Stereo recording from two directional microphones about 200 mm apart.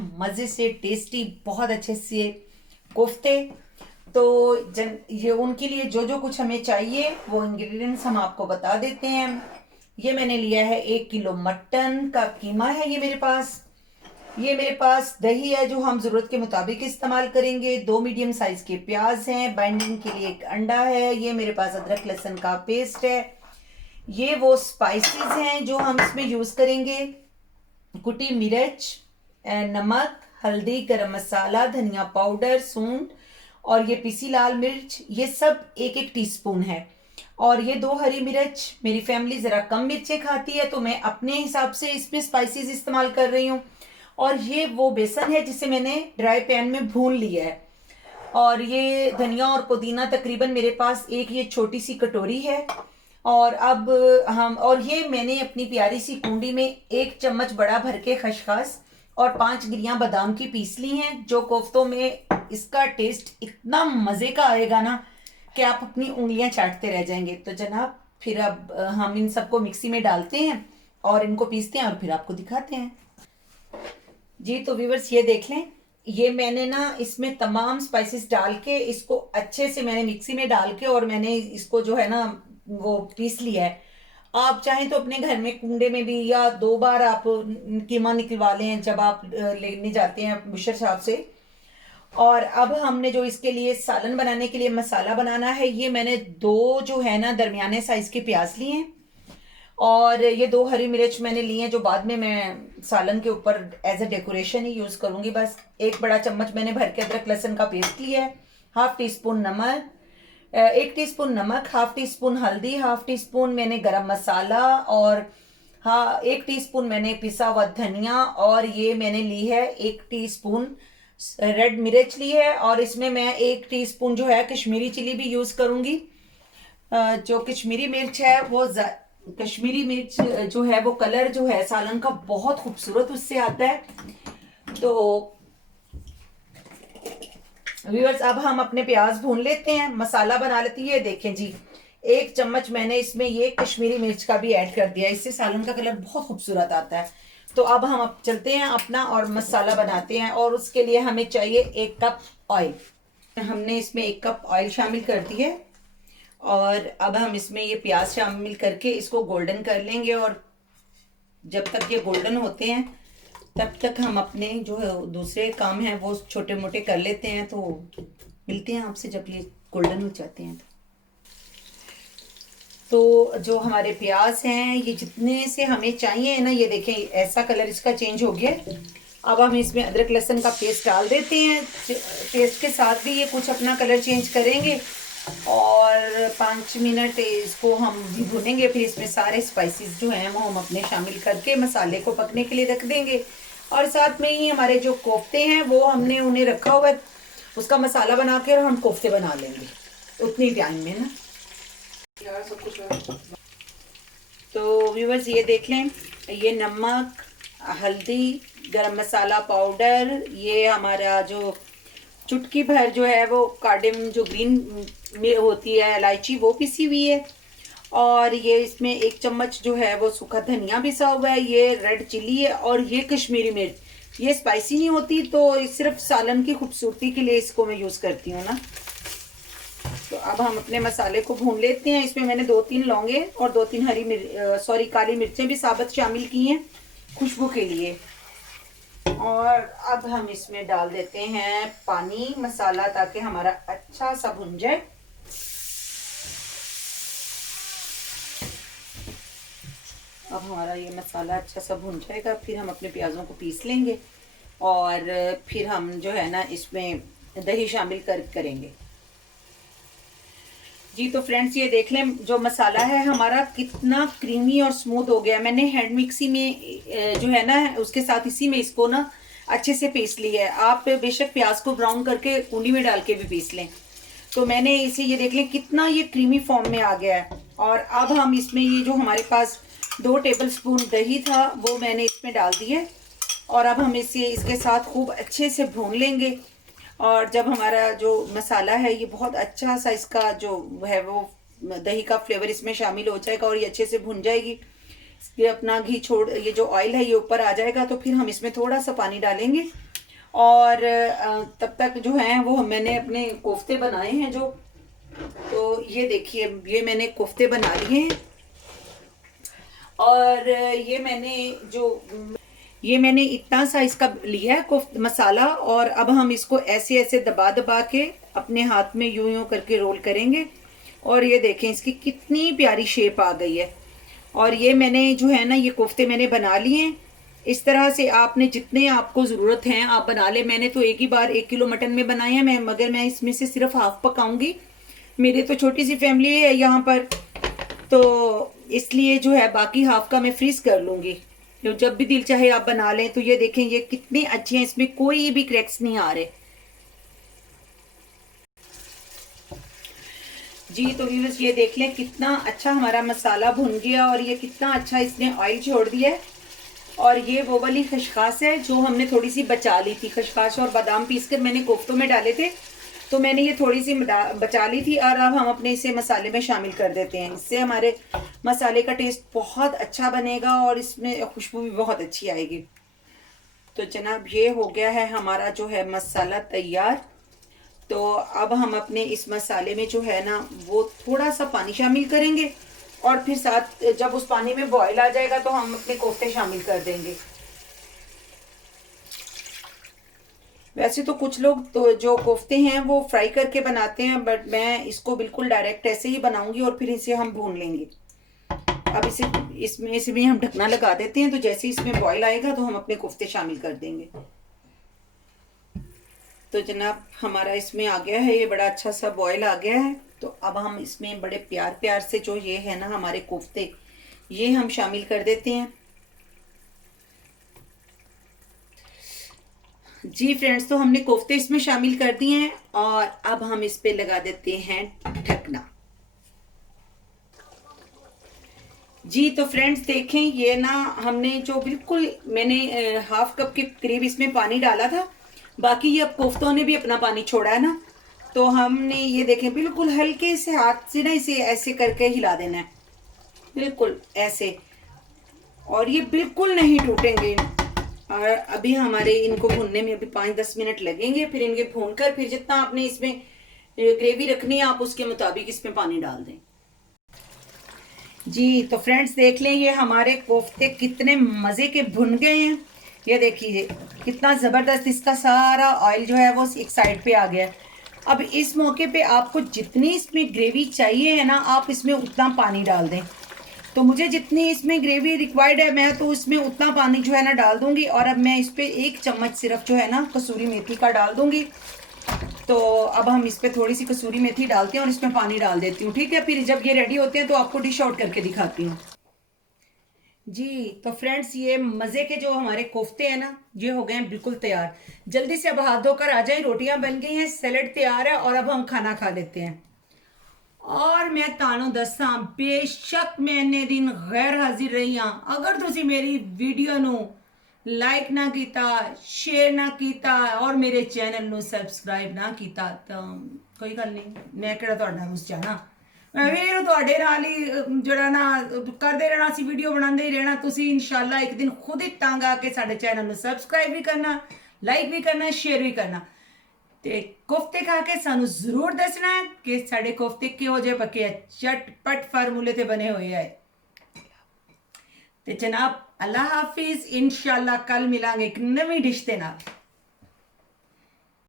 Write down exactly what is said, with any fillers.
मज़े से टेस्टी बहुत अच्छे से कोफ्ते। तो जन ये उनके लिए जो जो कुछ हमें चाहिए वो इंग्रेडिएंट्स हम आपको बता देते हैं। ये मैंने लिया है एक किलो मटन का कीमा है ये मेरे पास। ये मेरे पास दही है जो हम ज़रूरत के मुताबिक इस्तेमाल करेंगे। दो मीडियम साइज़ के प्याज हैं, बाइंडिंग के लिए एक अंडा है। ये मेरे पास अदरक लहसुन का पेस्ट है। ये वो स्पाइसेस हैं जो हम इसमें यूज़ करेंगे, कुटी मिर्च, नमक, हल्दी, गरम मसाला, धनिया पाउडर, सूंठ और ये पिसी लाल मिर्च, ये सब एक एक टीस्पून है। और ये दो हरी मिर्च, मेरी फैमिली ज़रा कम मिर्चें खाती है तो मैं अपने हिसाब से इसमें स्पाइसेस इस्तेमाल कर रही हूँ। और ये वो बेसन है जिसे मैंने ड्राई पैन में भून लिया है। और ये धनिया और पुदीना तकरीबन मेरे पास एक ये छोटी सी कटोरी है। और अब हम और ये मैंने अपनी प्यारी सी कुंडी में एक चम्मच बड़ा भर के खसखस और पांच गिरियां बादाम की पीस ली हैं, जो कोफ्तों में इसका टेस्ट इतना मज़े का आएगा ना कि आप अपनी उंगलियां चाटते रह जाएंगे। तो जनाब फिर अब हम इन सबको मिक्सी में डालते हैं और इनको पीसते हैं और फिर आपको दिखाते हैं जी। तो व्यूअर्स ये देख लें, ये मैंने ना इसमें तमाम स्पाइसेस डाल के इसको अच्छे से मैंने मिक्सी में डाल के और मैंने इसको जो है ना वो पीस लिया है। आप चाहें तो अपने घर में कुंडे में भी या दो बार आप कीमा निकलवा लें जब आप लेने जाते हैं बुशर साहब से। और अब हमने जो इसके लिए सालन बनाने के लिए मसाला बनाना है, ये मैंने दो जो है ना दरमियाने साइज के प्याज लिए हैं और ये दो हरी मिर्च मैंने लिए हैं जो बाद में मैं सालन के ऊपर as a decoration he use करूँगी। बस एक बड़ा चम्मच मैंने भर के अदरक लहसुन का पेस्ट लिया है, हाफ टी स्पून नमक, एक टीस्पून नमक, हाफ टी स्पून हल्दी, हाफ टी स्पून मैंने गरम मसाला और हाँ एक टीस्पून मैंने पिसा हुआ धनिया और ये मैंने ली है एक टीस्पून रेड मिर्च ली है। और इसमें मैं एक टीस्पून जो है कश्मीरी चिली भी यूज़ करूँगी। जो कश्मीरी मिर्च है वो कश्मीरी मिर्च जो है वो कलर जो है सालन का बहुत खूबसूरत उससे आता है। तो व्यूअर्स अब हम अपने प्याज भून लेते हैं, मसाला बना लेते हैं। ये देखें जी, एक चम्मच मैंने इसमें ये कश्मीरी मिर्च का भी ऐड कर दिया, इससे सालन का कलर बहुत खूबसूरत आता है। तो अब हम अब चलते हैं अपना और मसाला बनाते हैं। और उसके लिए हमें चाहिए एक कप ऑयल। हमने इसमें एक कप ऑयल शामिल कर दी है और अब हम इसमें ये प्याज शामिल करके इसको गोल्डन कर लेंगे। और जब तक ये गोल्डन होते हैं तब तक हम अपने जो है दूसरे काम हैं वो छोटे मोटे कर लेते हैं। तो मिलते हैं आपसे जब ये गोल्डन हो जाते हैं। तो जो हमारे प्याज हैं ये जितने से हमें चाहिए है ना, ये देखें ऐसा कलर इसका चेंज हो गया। अब हम इसमें अदरक लहसुन का पेस्ट डाल देते हैं। पेस्ट के साथ भी ये कुछ अपना कलर चेंज करेंगे और पाँच मिनट इसको हम भी भूनेंगे। फिर इसमें सारे स्पाइसेस जो हैं वो हम अपने शामिल करके मसाले को पकने के लिए रख देंगे। और साथ में ही हमारे जो कोफ्ते हैं वो हमने उन्हें रखा हुआ है, उसका मसाला बना के और हम कोफ्ते बना लेंगे उतनी टाइम में ना यार सब कुछ। तो व्यूअर्स ये देख लें, ये नमक, हल्दी, गरम मसाला पाउडर, ये हमारा जो चुटकी भर जो है वो कार्डेमम जो ग्रीन में होती है इलायची वो पिसी हुई है। और ये इसमें एक चम्मच जो है वो सूखा धनिया पिसा हुआ है, ये रेड चिली है और ये कश्मीरी मिर्च। ये स्पाइसी नहीं होती तो सिर्फ सालन की खूबसूरती के लिए इसको मैं यूज़ करती हूँ ना। तो अब हम अपने मसाले को भून लेते हैं। इसमें मैंने दो तीन लौंगे और दो तीन हरी मिर्च सॉरी काली मिर्चें भी साबुत शामिल की हैं खुशबू के लिए। और अब हम इसमें डाल देते हैं पानी मसाला ताकि हमारा अच्छा सा भुन जाए। अब हमारा ये मसाला अच्छा सा भुन जाएगा, फिर हम अपने प्याज़ों को पीस लेंगे और फिर हम जो है ना इसमें दही शामिल कर करेंगे जी। तो फ्रेंड्स ये देख लें जो मसाला है हमारा कितना क्रीमी और स्मूथ हो गया। मैंने हैंड मिक्सी में जो है ना उसके साथ इसी में इसको ना अच्छे से पीस लिया है। आप बेशक प्याज को ब्राउन करके कुंडी में डाल के भी पीस लें। तो मैंने इसे, ये देख लें कितना ये क्रीमी फॉर्म में आ गया है। और अब हम इसमें ये जो हमारे पास दो टेबलस्पून दही था वो मैंने इसमें डाल दिए और अब हम इसे इसके साथ खूब अच्छे से भून लेंगे। और जब हमारा जो मसाला है ये बहुत अच्छा सा इसका जो है वो दही का फ्लेवर इसमें शामिल हो जाएगा और ये अच्छे से भुन जाएगी, ये अपना घी छोड़, ये जो ऑयल है ये ऊपर आ जाएगा, तो फिर हम इसमें थोड़ा सा पानी डालेंगे। और तब तक जो है वो मैंने अपने कोफ्ते बनाए हैं जो, तो ये देखिए ये मैंने कोफ्ते बना लिए हैं। और ये मैंने जो ये मैंने इतना सा इसका लिया है कोफ्ते मसाला, और अब हम इसको ऐसे ऐसे दबा दबा के अपने हाथ में यूं यूं करके रोल करेंगे। और ये देखें इसकी कितनी प्यारी शेप आ गई है। और ये मैंने जो है ना ये कोफ्ते मैंने बना लिए हैं। इस तरह से आपने जितने आपको ज़रूरत हैं आप बना ले। मैंने तो एक ही बार एक किलो मटन में बनाए हैं मैं, मगर मैं इसमें से सिर्फ हाफ पकाऊंगी, मेरी तो छोटी सी फैमिली है यहाँ पर, तो इसलिए जो है बाकी हाफ का मैं फ्रीज कर लूँगी, तो जब भी दिल चाहे आप बना लें। तो ये देखें ये कितने अच्छे हैं, इसमें कोई भी क्रैक्स नहीं आ रहे जी। तो व्यूअर्स ये देख लें कितना अच्छा हमारा मसाला भुन गया और ये कितना अच्छा इसने ऑयल छोड़ दिया है। और ये वो वाली खशखाश है जो हमने थोड़ी सी बचा ली थी, खशखाश और बादाम पीस कर मैंने कोफ्तों में डाले थे, तो मैंने ये थोड़ी सी बचा ली थी। और अब हम अपने इसे मसाले में शामिल कर देते हैं, इससे हमारे मसाले का टेस्ट बहुत अच्छा बनेगा और इसमें खुशबू भी बहुत अच्छी आएगी। तो जनाब ये हो गया है हमारा जो है मसाला तैयार। तो अब हम अपने इस मसाले में जो है ना वो थोड़ा सा पानी शामिल करेंगे और फिर साथ जब उस पानी में बॉयल आ जाएगा तो हम अपने कोफ्ते शामिल कर देंगे। वैसे तो कुछ लोग तो जो कोफ्ते हैं वो फ्राई करके बनाते हैं, बट मैं इसको बिल्कुल डायरेक्ट ऐसे ही बनाऊंगी और फिर इसे हम भून लेंगे। अब इसे इसमें इसमें हम ढकना लगा देते हैं, तो जैसे इसमें बॉयल आएगा तो हम अपने कोफ्ते शामिल कर देंगे। तो जनाब हमारा इसमें आ गया है, ये बड़ा अच्छा सा बॉयल आ गया है। तो अब हम इसमें बड़े प्यार प्यार से जो ये है ना हमारे कोफ्ते ये हम शामिल कर देते हैं जी फ्रेंड्स। तो हमने कोफ्ते इसमें शामिल कर दिए हैं और अब हम इस पे लगा देते हैं ढकना जी। तो फ्रेंड्स देखें ये ना हमने जो बिल्कुल मैंने हाफ कप के करीब इसमें पानी डाला था, बाकी ये अब कोफ्तों ने भी अपना पानी छोड़ा है ना, तो हमने ये देखें बिल्कुल हल्के से हाथ से ना इसे ऐसे करके हिला देना है, बिल्कुल ऐसे, और ये बिल्कुल नहीं टूटेंगे। और अभी हमारे इनको भूनने में अभी पाँच दस मिनट लगेंगे, फिर इनके भून कर फिर जितना आपने इसमें ग्रेवी रखनी है आप उसके मुताबिक इसमें पानी डाल दें जी। तो फ्रेंड्स देख लें ये हमारे कोफ्ते कितने मज़े के भुन गए हैं। ये देखिए कितना ज़बरदस्त इसका सारा ऑयल जो है वो एक साइड पे आ गया। अब इस मौके पे आपको जितनी इसमें ग्रेवी चाहिए है ना आप इसमें उतना पानी डाल दें। तो मुझे जितनी इसमें ग्रेवी रिक्वायर्ड है मैं तो इसमें उतना पानी जो है ना डाल दूंगी। और अब मैं इस पर एक चम्मच सिर्फ जो है ना कसूरी मेथी का डाल दूंगी। तो अब हम इस पर थोड़ी सी कसूरी मेथी डालते हैं और इसमें पानी डाल देती हूँ, ठीक है। फिर जब ये रेडी होते हैं तो आपको डिश आउट करके दिखाती हूँ जी। तो फ्रेंड्स ये मज़े के जो हमारे कोफ्ते हैं ना ये हो गए हैं बिल्कुल तैयार। जल्दी से अब हाथ धोकर आ जाएं, रोटियां बन गई हैं, सैलेड तैयार है और अब हम खाना खा लेते हैं। और मैं तानो दसा बेशक मैं इन्ने दिन गैर हाजिर रही हाँ, अगर तुसी मेरी वीडियो नू लाइक ना किया, शेयर ना किया और मेरे चैनल नू सबसक्राइब ना किया तो कोई गल नहीं, मैं किहड़ा तुहाडा रुस जाना, फिर तुहाडे नाल ही जिहड़ा ना करदे रहना, असीं वीडियो बनाते ही रहना। तुसीं इंशाअल्लाह एक दिन खुद ही तंग आके साडे चैनल नू सबसक्राइब भी करना, लाइक भी करना, शेयर भी करना, ते कोफ्ते खा के सानू जरूर दसना कि साडे कोफ्ते किहो जे पक्के चटपट फार्मूले ते बने हुए है। ते जनाब अल्लाह हाफिज, इंशाअल्लाह कल मिलांगे एक नवी डिश दे नाल।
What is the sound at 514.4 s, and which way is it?
A woman's voice, 60° right (ahead or behind).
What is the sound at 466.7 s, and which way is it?
Speech, 50° right (ahead or behind).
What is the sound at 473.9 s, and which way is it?
Speech, 50° right (ahead or behind).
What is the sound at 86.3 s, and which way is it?
A woman's voice, 30° right (ahead or behind).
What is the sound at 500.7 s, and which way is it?
A woman's voice, 60° right (ahead or behind).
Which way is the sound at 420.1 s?
40° left (ahead or behind).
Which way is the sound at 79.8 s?
30° right (ahead or behind).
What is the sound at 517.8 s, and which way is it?
Speech, 60° right (ahead or behind).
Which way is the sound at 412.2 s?
35° left (ahead or behind).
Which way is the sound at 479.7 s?
45° right (ahead or behind).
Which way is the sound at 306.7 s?
40° left (ahead or behind).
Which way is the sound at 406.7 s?
40° left (ahead or behind).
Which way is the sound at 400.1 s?
40° left (ahead or behind).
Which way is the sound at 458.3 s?
50° right (ahead or behind).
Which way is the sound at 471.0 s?
45° right (ahead or behind).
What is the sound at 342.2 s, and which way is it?
Speech, 40° left (ahead or behind).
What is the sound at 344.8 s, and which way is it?
A woman's voice, 40° left (ahead or behind).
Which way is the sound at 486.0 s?
55° right (ahead or behind).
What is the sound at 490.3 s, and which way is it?
Speech, 50° right (ahead or behind).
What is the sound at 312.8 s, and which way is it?
Speech, 40° left (ahead or behind).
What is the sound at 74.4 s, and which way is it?
Speech, 30° right (ahead or behind).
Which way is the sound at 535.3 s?
60° right (ahead or behind).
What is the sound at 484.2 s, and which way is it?
Speech, 55° right (ahead or behind).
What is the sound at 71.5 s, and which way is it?
Speech, 20° right (ahead or behind).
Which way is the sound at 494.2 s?
50° right (ahead or behind).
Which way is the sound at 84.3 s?
30° right (ahead or behind).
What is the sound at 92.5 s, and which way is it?
A woman's voice, 30° right (ahead or behind).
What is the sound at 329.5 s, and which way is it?
A woman's voice, 45° left (ahead or behind).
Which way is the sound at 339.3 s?
40° left (ahead or behind).